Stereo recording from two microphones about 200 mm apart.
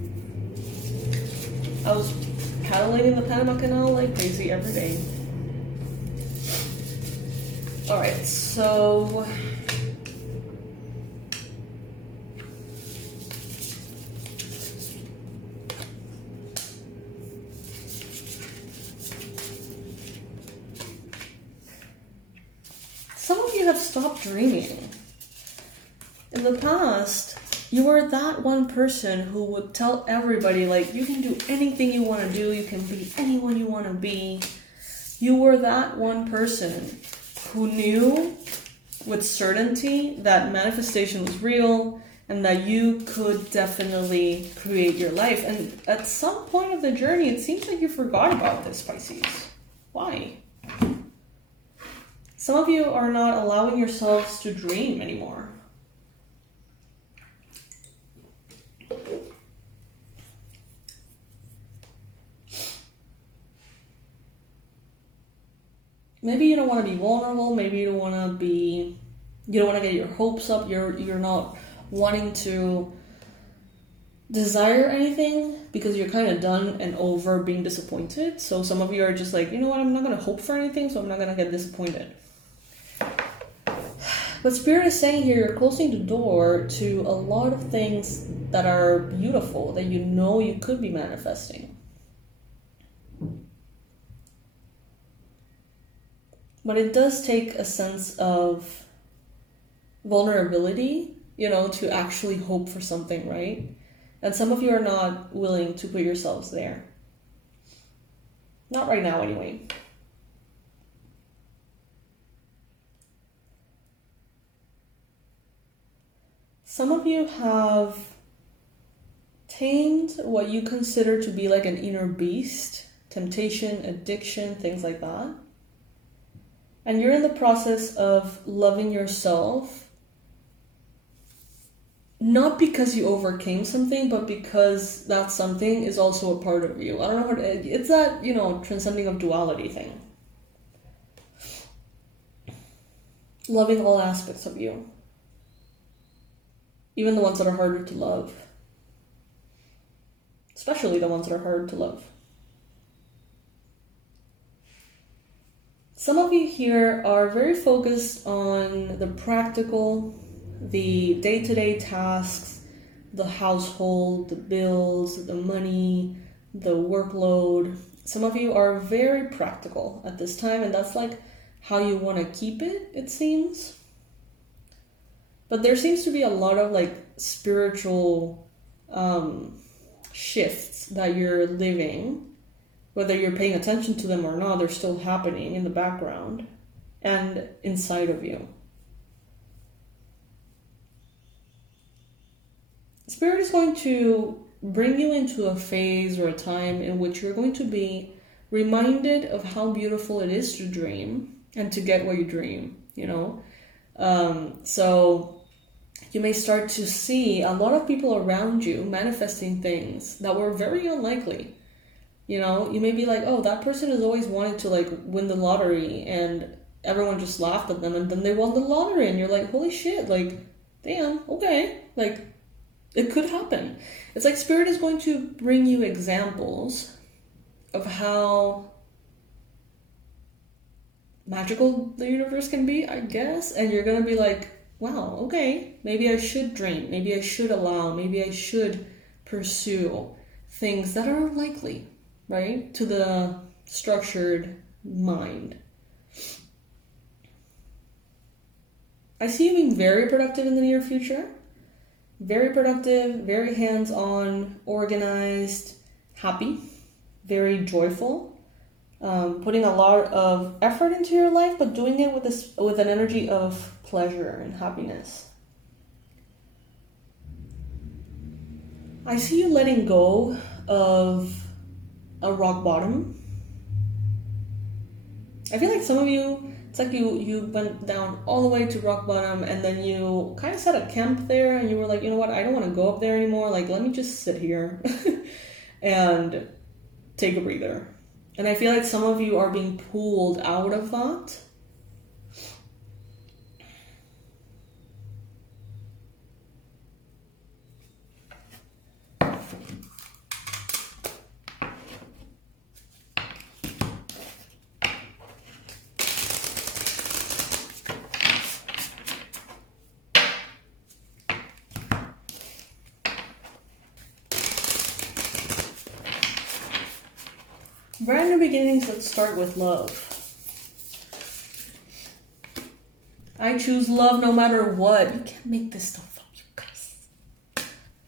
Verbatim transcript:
I was paddling in the Panama Canal like crazy every day. Alright, so some of you have stopped dreaming. In the past, you were that one person who would tell everybody, like, you can do anything you want to do, you can be anyone you want to be. You were that one person who knew with certainty that manifestation was real and that you could definitely create your life. And at some point of the journey, it seems like you forgot about this, Pisces. Why? Some of you are not allowing yourselves to dream anymore. Maybe you don't want to be vulnerable, maybe you don't want to be, you don't want to get your hopes up, you're you're not wanting to desire anything because you're kind of done and over being disappointed. So some of you are just like, you know what, I'm not going to hope for anything, so I'm not going to get disappointed. But Spirit is saying here, you're closing the door to a lot of things that are beautiful, that you know you could be manifesting. But it does take a sense of vulnerability, you know, to actually hope for something, right? And some of you are not willing to put yourselves there. Not right now, anyway. Some of you have tamed what you consider to be like an inner beast, temptation, addiction, things like that. And you're in the process of loving yourself, not because you overcame something, but because that something is also a part of you. I don't know what it, it's that, you know, transcending of duality thing. Loving all aspects of you. Even the ones that are harder to love. Especially the ones that are hard to love. Some of you here are very focused on the practical, the day-to-day tasks, the household, the bills, the money, the workload. Some of you are very practical at this time, and that's like how you want to keep it, it seems. But there seems to be a lot of like spiritual um, shifts that you're living, whether you're paying attention to them or not, they're still happening in the background and inside of you. Spirit is going to bring you into a phase or a time in which you're going to be reminded of how beautiful it is to dream and to get what you dream, you know? Um, so you may start to see a lot of people around you manifesting things that were very unlikely. You know, you may be like, oh, that person has always wanted to like win the lottery, and everyone just laughed at them, and then they won the lottery, and you're like, holy shit, like, damn, okay, like, it could happen. It's like Spirit is going to bring you examples of how magical the universe can be, I guess, and you're going to be like, wow, okay, maybe I should dream, maybe I should allow, maybe I should pursue things that are unlikely, right, to the structured mind. I see you being very productive in the near future. Very productive, very hands-on, organized, happy, very joyful, um, putting a lot of effort into your life, but doing it with this with an energy of pleasure and happiness. I see you letting go of a rock bottom. I feel like some of you, it's like you, you went down all the way to rock bottom, and then you kind of set a camp there, and you were like, you know what, I don't want to go up there anymore. Like, let me just sit here and take a breather. And I feel like some of you are being pulled out of that. Brand new beginnings, let's start with love. I choose love no matter what. You can't make this stuff up, you guys.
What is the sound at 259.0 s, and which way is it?
Speech, 35° right (ahead or behind).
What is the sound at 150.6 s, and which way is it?
Speech, 35° right (ahead or behind).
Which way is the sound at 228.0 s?
35° right (ahead or behind).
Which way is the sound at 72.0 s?
35° right (ahead or behind).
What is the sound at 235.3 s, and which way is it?
A woman's voice, 30° right (ahead or behind).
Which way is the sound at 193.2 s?
30° right (ahead or behind).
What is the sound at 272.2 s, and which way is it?
Speech, 35° right (ahead or behind).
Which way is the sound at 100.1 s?
30° right (ahead or behind).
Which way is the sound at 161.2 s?
30° right (ahead or behind).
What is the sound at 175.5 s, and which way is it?
Speech, 30° right (ahead or behind).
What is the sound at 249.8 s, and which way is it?
A woman's voice, 30° right (ahead or behind).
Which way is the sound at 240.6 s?
35° right (ahead or behind).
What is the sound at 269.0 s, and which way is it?
Speech, 30° right (ahead or behind).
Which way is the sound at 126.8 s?
30° right (ahead or behind).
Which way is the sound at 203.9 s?
30° right (ahead or behind).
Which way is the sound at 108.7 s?
30° right (ahead or behind).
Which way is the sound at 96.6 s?
30° right (ahead or behind).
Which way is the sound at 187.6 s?
30° right (ahead or behind).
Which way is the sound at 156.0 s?
30° right (ahead or behind).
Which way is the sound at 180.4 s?
30° right (ahead or behind).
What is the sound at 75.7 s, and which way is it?
Speech, 30° right (ahead or behind).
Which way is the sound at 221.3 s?
30° right (ahead or behind).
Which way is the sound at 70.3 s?
30° right (ahead or behind).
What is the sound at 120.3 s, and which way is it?
Speech, 30° right (ahead or behind).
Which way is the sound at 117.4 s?
30° right (ahead or behind).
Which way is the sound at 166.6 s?
30° right (ahead or behind).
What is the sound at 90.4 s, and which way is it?
Speech, 30° right (ahead or behind).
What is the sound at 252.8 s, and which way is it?
A woman's voice, 30° right (ahead or behind).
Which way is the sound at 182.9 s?
30° right (ahead or behind).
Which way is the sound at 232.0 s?
35° right (ahead or behind).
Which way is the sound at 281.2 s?
30° right (ahead or behind).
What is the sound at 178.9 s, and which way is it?
Speech, 30° right (ahead or behind).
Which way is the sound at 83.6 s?
30° right (ahead or behind).